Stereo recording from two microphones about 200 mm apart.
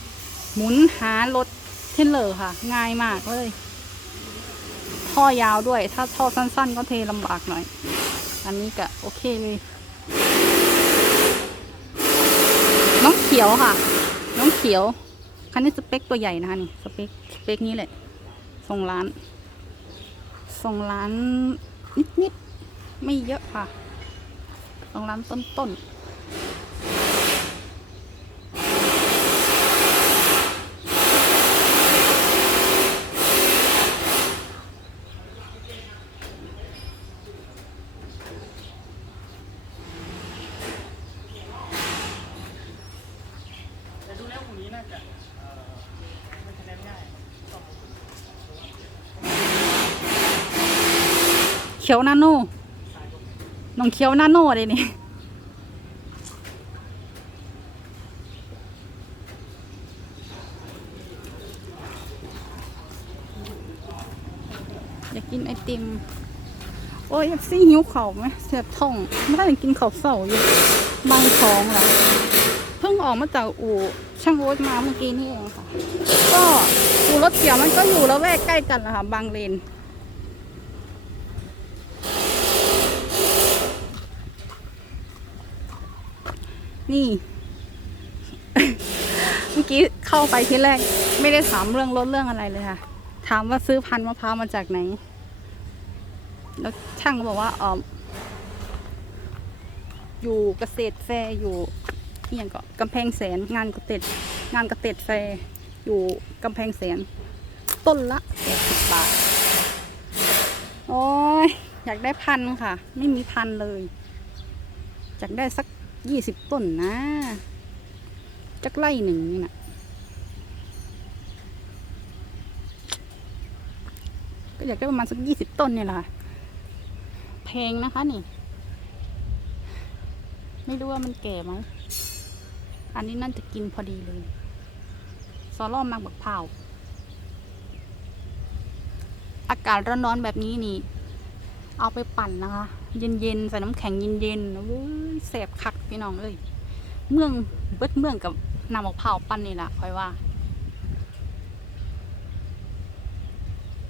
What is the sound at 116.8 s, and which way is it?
Speech, centre (ahead or behind).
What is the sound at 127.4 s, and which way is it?
Speech, 25° left (ahead or behind).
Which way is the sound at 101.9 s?
5° right (ahead or behind).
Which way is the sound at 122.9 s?
5° right (ahead or behind).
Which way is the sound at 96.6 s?
5° right (ahead or behind).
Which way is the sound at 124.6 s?
20° right (ahead or behind).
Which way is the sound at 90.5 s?
15° right (ahead or behind).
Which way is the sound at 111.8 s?
Centre (ahead or behind).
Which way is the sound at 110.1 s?
60° left (ahead or behind).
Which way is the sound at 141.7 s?
15° left (ahead or behind).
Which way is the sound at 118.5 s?
20° right (ahead or behind).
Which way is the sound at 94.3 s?
Centre (ahead or behind).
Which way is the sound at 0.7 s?
Centre (ahead or behind).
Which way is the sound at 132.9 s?
5° left (ahead or behind).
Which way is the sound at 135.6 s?
10° right (ahead or behind).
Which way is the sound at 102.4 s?
5° right (ahead or behind).